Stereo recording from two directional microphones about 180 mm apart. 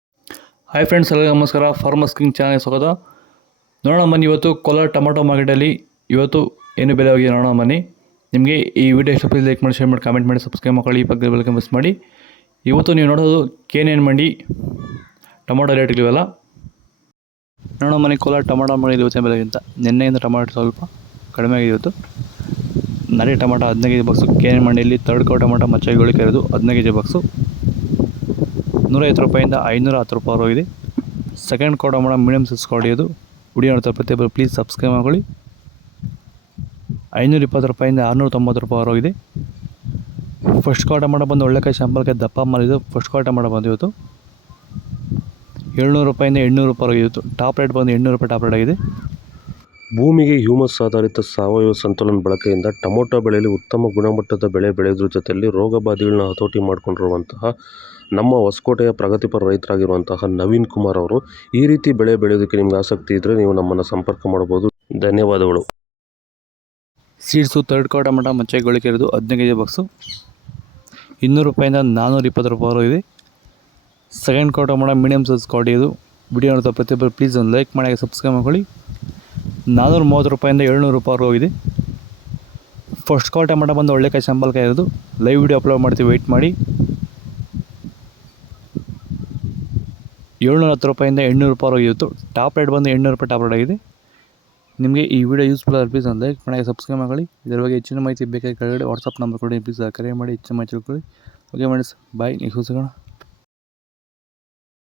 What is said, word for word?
Hi friends, ಎಲ್ಲರಿಗೂ ನಮಸ್ಕಾರ. Farmers king ಚಾನಲ್ಗೆ ಸ್ವಾಗತ. ನೋಡೋಣ ಬನ್ನಿ, ಇವತ್ತು ಕೋಲಾರ ಟೊಮಾಟೊ ಮಾರ್ಕೆಟಲ್ಲಿ ಇವತ್ತು ಏನು ಬೆಲೆ ಹೋಗಿದೆ ನೋಡೋಣ ಬನ್ನಿ. ನಿಮಗೆ ಈ ವಿಡಿಯೋ ಇಷ್ಟ ಪ್ಲೀಸ್ ಲೈಕ್ ಮಾಡಿ, ಶೇರ್ ಮಾಡಿ, ಕಾಮೆಂಟ್ ಮಾಡಿ, ಸಬ್ಸ್ಕ್ರೈಬ್ ಮಾಡ್ಕೊಳ್ಳಿ, ಪಕ್ಕದ ಬೆಲ್ ಮಿಸ್ ಮಾಡಿ. ಇವತ್ತು ನೀವು ನೋಡೋದು ಕೆ ಎನ್ ಎನ್ ಮಂಡಿ ಟೊಮಾಟೊ ರೇಟ್ಗಳಿವೆಲ್ಲ ನೋಡೋಣ ಬನ್ನಿ. ಕೋಲಾರ ಟೊಮಾಟೊ ಮಂಡಿ ಇವತ್ತಿನ ಬೆಲೆಗಿಂತ ನಿನ್ನೆಯಿಂದ ಟೊಮಾಟೊ ಸ್ವಲ್ಪ ಕಡಿಮೆ ಆಗಿದೆ. ಇವತ್ತು ನರಿ ಟೊಮಾಟೊ ಹದಿನೈದು K G box. K N N ಮಂಡಿಯಲ್ಲಿ third ಕೋ ಟೊಮಾಟೊ ಮಚ್ಚ ಗೋಳಿಕೆ ಇರೋದು ಹದಿನೈದು ಕೆ ಜಿ ಬಾಕ್ಸು ನೂರೈವತ್ತು ರೂಪಾಯಿಂದ ಐನೂರ ಹತ್ತು ರೂಪಾಯಿ ಹೋಗಿದೆ. ಸೆಕೆಂಡ್ ಕೋ ಟೊಮಾಟೊ ಮೀಡಿಯಮ್ ಸೈಜ್ ಹೊಡೆಯೋದು ವಿಡಿಯೋ ನೋಡ್ತಾರೆ ಪ್ರತಿಯೊಬ್ಬರು ಪ್ಲೀಸ್ ಸಬ್ಸ್ಕ್ರೈಬ್ ಮಾಡ್ಕೊಳ್ಳಿ. ಐನೂರ ಇಪ್ಪತ್ತು ರೂಪಾಯಿಂದ ಆರುನೂರ ತೊಂಬತ್ತು ರೂಪಾಯಿ ಹೋಗಿದೆ. ಫಸ್ಟ್ ಕೋ ಟೊಮಾಟೊ ಬಂದು ಒಳ್ಳೆಕಾಯಿ ಶಾಂಪಲ್ಗೆ ದಪ್ಪ ಮಾಡಿದ್ದು ಫಸ್ಟ್ ಕೋ ಟೊಮಾಟೊ ಬಂದು ಇವತ್ತು ಏಳ್ನೂರು ರೂಪಾಯಿಂದ ಎಂಟುನೂರು ರೂಪಾಯಿ ಹೋಗಿತ್ತು. ಟಾಪ್ ರೇಟ್ ಬಂದು ಎಂಟುನೂರು ರೂಪಾಯಿ ಟಾಪ್ ರೇಟ್ ಆಗಿದೆ. ಭೂಮಿಗೆ ಹ್ಯೂಮಸ್ ಆಧಾರಿತ ಸಾವಯವ ಸಂತುಲನ ಬಳಕೆಯಿಂದ ಟೊಮೊಟೊ ಬೆಳೆಯಲ್ಲಿ ಉತ್ತಮ ಗುಣಮಟ್ಟದ ಬೆಳೆ ಬೆಳೆಯೋದ್ರ ಜೊತೆಯಲ್ಲಿ ರೋಗ ಬಾಧೆಗಳನ್ನ ಹತೋಟಿ ಮಾಡಿಕೊಂಡಿರುವಂತಹ ನಮ್ಮ ಹೊಸಕೋಟೆಯ ಪ್ರಗತಿಪರ ರೈತರಾಗಿರುವಂತಹ ನವೀನ್ ಕುಮಾರ್ ಅವರು, ಈ ರೀತಿ ಬೆಳೆ ಬೆಳೆಯೋದಕ್ಕೆ ನಿಮ್ಗೆ ಆಸಕ್ತಿ ಇದ್ದರೆ ನೀವು ನಮ್ಮನ್ನು ಸಂಪರ್ಕ ಮಾಡ್ಬೋದು. ಧನ್ಯವಾದಗಳು. ಸೀಡ್ಸು ತರ್ಡ್ ಕೋ ಟೊಮಾಟೊ ಮಚ್ಚೆ ಗೋಳಿಕೆ ಇರೋದು ಹದಿನೈದು ಕೆ ಜಿ ಬಾಕ್ಸು ಇನ್ನೂರು ರೂಪಾಯಿಂದ ನಾನ್ನೂರ ಇಪ್ಪತ್ತು ರೂಪಾಯಿ ಇದೆ. ಸೆಕೆಂಡ್ ಕೋ ಟೊಮಾಟೊ ಮೀಡಿಯಮ್ ಸೈಜ್ ಹೊಡೆಯೋದು ವಿಡಿಯೋ ನೋಡ್ತಾ ಪ್ರತಿಯೊಬ್ಬರು ಪ್ಲೀಸ್ ಒಂದು ಲೈಕ್ ಮಾಡಿ, ಸಬ್ಸ್ಕ್ರೈಬ್ ಮಾಡ್ಕೊಳ್ಳಿ. ನಾನ್ನೂರ ಮೂವತ್ತು ರೂಪಾಯಿಂದ ಏಳ್ನೂರು ರೂಪಾಯಿ ಹೋಗಿದೆ. ಫಸ್ಟ್ ಕೋ ಟೊಮಾಟೊ ಬಂದು ಒಳ್ಳೆಕಾಯಿ ಶಾಂಪಲ್ಕಾಯಿ ಇರೋದು ಲೈವ್ ವಿಡಿಯೋ ಅಪ್ಲೋಡ್ ಮಾಡ್ತೀವಿ, ವೆಯ್ಟ್ ಮಾಡಿ. ಏಳ್ನೂರ ಹತ್ತು ರೂಪಾಯಿಂದ ಎಂಟುನೂರು ರೂಪಾಯಿ ಹೋಗಿತ್ತು. ಟಾಪ್ ರೇಟ್ ಬಂದು ಎಂಟುನೂರು ರೂಪಾಯಿ ಟಾಪ್ ರೇಟ್ ಆಗಿದೆ. ನಿಮಗೆ ಈ ವಿಡಿಯೋ ಯೂಸ್ಫುಲ್ ಆದ್ರೆ ಪ್ಲೀಸ್ ಒಂದು ಲೈಕ್ ಮಾಡಿ, ಸಬ್ಸ್ಕ್ರೈಬ್ ಮಾಡಿ. ಇದರ ಬಗ್ಗೆ ಹೆಚ್ಚಿನ ಮಾಹಿತಿ ಬೇಕಾಗಿ ಕೆಳಗಡೆ ವಾಟ್ಸಪ್ ನಂಬರ್ ಕೊಡಿ, ಪ್ಲೀಸ್ ಕರೆ ಮಾಡಿ ಹೆಚ್ಚಿನ ಮಾಹಿತಿ ತಿಳ್ಕೊಳ್ಳಿ. ಓಕೆ ಫ್ರೆಂಡ್ಸ್, ಬಾಯ್. ನೆಕ್ಸ್ಟ್ ಸಿಗೋಣ.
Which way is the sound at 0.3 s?
60° right (ahead or behind).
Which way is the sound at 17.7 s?
45° right (ahead or behind).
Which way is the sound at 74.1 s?
35° right (ahead or behind).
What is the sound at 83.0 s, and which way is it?
Speech, 35° right (ahead or behind).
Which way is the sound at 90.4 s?
40° right (ahead or behind).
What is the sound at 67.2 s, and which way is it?
Speech, 45° right (ahead or behind).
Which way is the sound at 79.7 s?
40° right (ahead or behind).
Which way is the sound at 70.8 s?
30° right (ahead or behind).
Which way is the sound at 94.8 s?
30° right (ahead or behind).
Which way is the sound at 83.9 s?
45° right (ahead or behind).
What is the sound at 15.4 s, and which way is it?
Speech, 50° right (ahead or behind).